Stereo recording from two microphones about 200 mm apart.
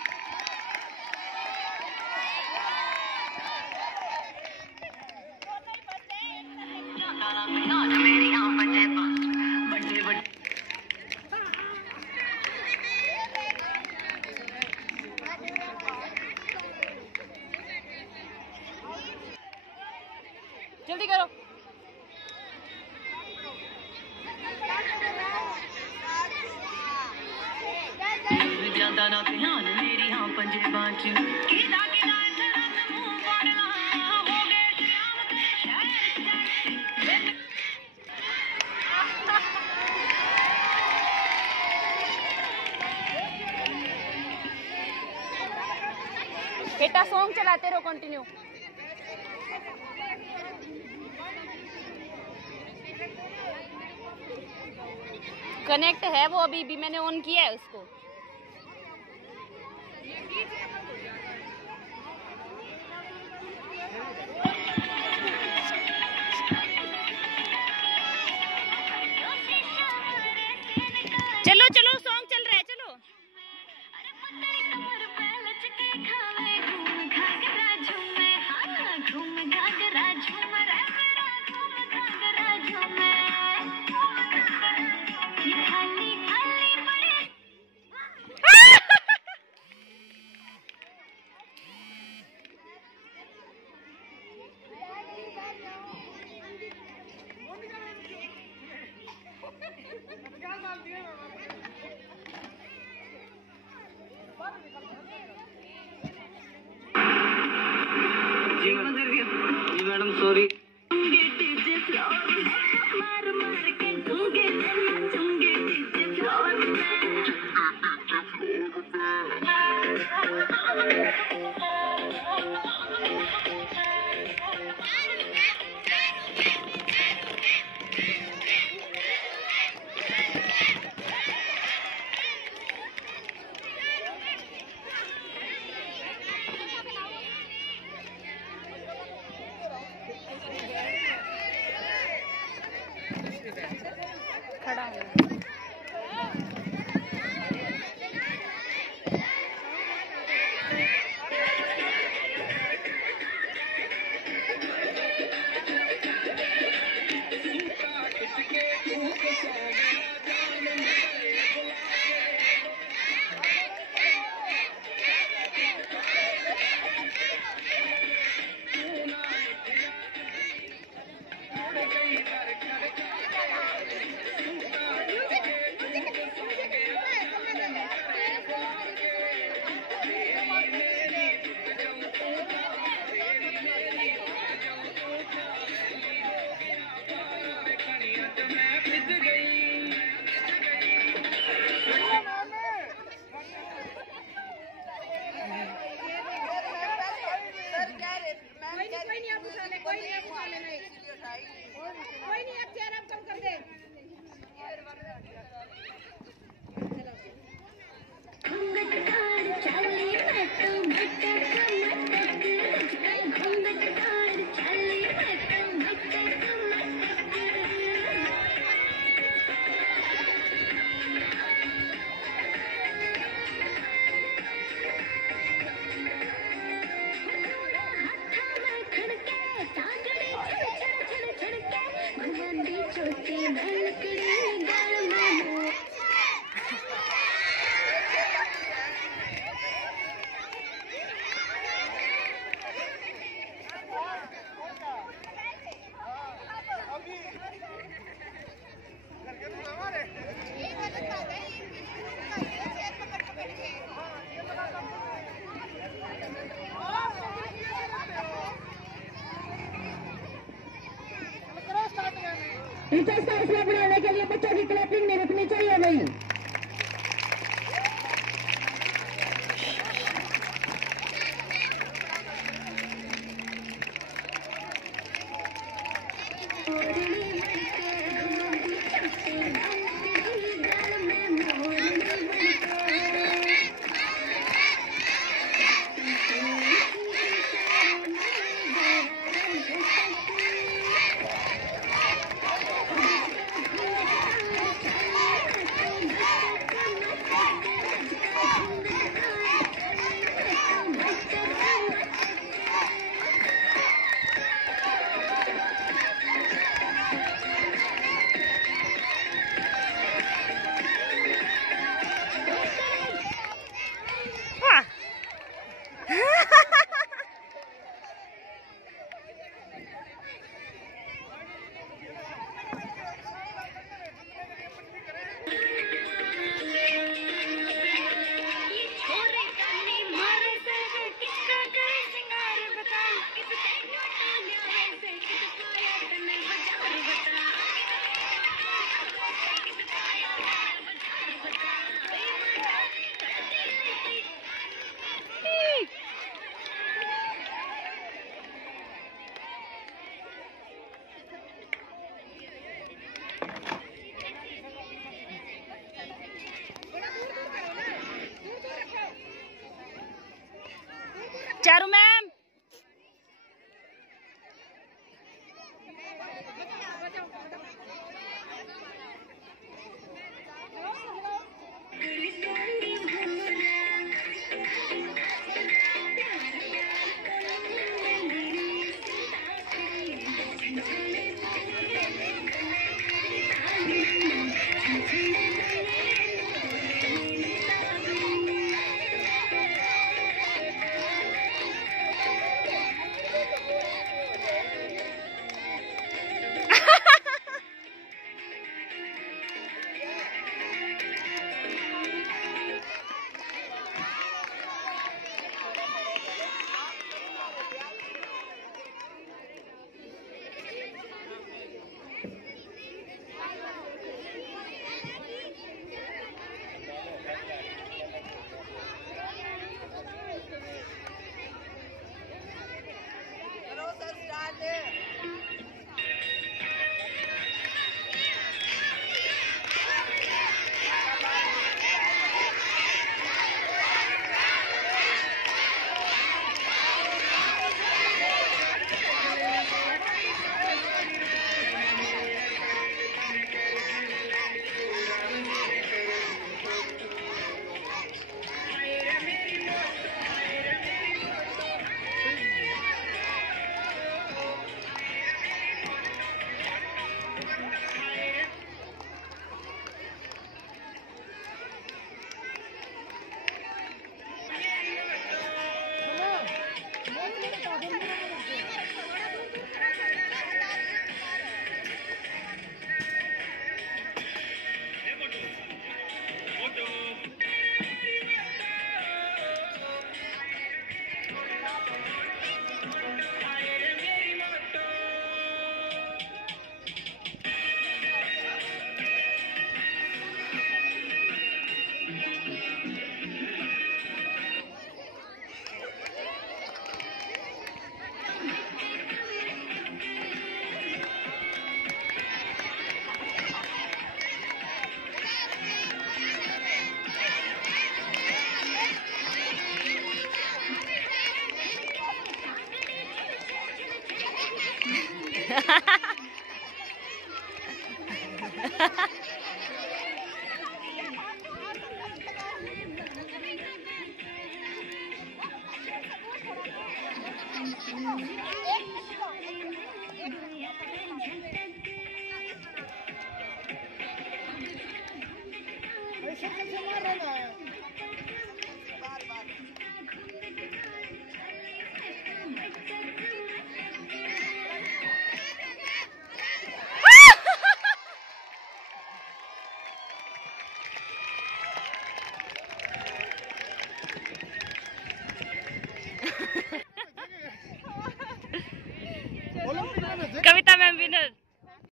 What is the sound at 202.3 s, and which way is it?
Chatter, 50° right (ahead or behind).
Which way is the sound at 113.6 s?
15° right (ahead or behind).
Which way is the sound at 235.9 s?
30° left (ahead or behind).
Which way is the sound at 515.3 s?
50° left (ahead or behind).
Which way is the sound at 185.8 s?
25° right (ahead or behind).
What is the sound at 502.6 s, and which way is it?
Run, 50° left (ahead or behind).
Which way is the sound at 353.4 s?
10° right (ahead or behind).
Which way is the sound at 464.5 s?
40° right (ahead or behind).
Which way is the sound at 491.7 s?
40° right (ahead or behind).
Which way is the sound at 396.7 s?
5° left (ahead or behind).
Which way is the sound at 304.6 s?
20° right (ahead or behind).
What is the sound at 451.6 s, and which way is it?
Run, 30° right (ahead or behind).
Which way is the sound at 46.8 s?
15° right (ahead or behind).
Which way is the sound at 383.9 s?
50° right (ahead or behind).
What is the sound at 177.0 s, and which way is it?
Chatter, 50° right (ahead or behind).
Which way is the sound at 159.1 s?
55° left (ahead or behind).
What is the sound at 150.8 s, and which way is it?
Run, 50° left (ahead or behind).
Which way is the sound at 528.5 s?
15° right (ahead or behind).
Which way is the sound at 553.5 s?
55° right (ahead or behind).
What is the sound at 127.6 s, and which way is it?
Music, 60° left (ahead or behind).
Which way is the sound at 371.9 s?
30° right (ahead or behind).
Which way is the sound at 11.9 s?
60° left (ahead or behind).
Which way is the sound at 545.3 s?
50° left (ahead or behind).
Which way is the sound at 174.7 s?
25° right (ahead or behind).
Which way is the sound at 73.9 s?
35° left (ahead or behind).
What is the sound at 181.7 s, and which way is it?
Music, 25° right (ahead or behind).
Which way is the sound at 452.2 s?
45° right (ahead or behind).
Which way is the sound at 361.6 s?
15° left (ahead or behind).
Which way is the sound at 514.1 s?
40° left (ahead or behind).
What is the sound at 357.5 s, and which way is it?
Chatter, 50° right (ahead or behind).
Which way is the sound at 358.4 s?
45° right (ahead or behind).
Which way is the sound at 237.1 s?
50° left (ahead or behind).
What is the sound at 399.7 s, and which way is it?
Music, 50° right (ahead or behind).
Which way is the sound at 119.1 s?
15° left (ahead or behind).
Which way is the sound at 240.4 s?
60° left (ahead or behind).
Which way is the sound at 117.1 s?
Centre (ahead or behind).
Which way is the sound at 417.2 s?
40° right (ahead or behind).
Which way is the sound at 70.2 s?
25° left (ahead or behind).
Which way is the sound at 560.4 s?
5° left (ahead or behind).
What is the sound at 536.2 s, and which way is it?
Chatter, 35° right (ahead or behind).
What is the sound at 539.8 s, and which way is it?
Music, 40° right (ahead or behind).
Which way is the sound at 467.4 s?
40° right (ahead or behind).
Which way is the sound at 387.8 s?
40° right (ahead or behind).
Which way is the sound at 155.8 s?
25° right (ahead or behind).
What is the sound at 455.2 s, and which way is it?
Music, 40° right (ahead or behind).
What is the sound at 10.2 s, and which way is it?
Run, 60° left (ahead or behind).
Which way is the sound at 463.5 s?
45° left (ahead or behind).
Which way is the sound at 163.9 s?
55° left (ahead or behind).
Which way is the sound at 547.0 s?
Centre (ahead or behind).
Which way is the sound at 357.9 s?
30° right (ahead or behind).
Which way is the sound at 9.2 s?
15° left (ahead or behind).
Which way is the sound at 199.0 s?
50° right (ahead or behind).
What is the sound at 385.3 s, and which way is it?
Music, 50° right (ahead or behind).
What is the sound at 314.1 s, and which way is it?
Run, 30° right (ahead or behind).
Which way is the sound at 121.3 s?
5° right (ahead or behind).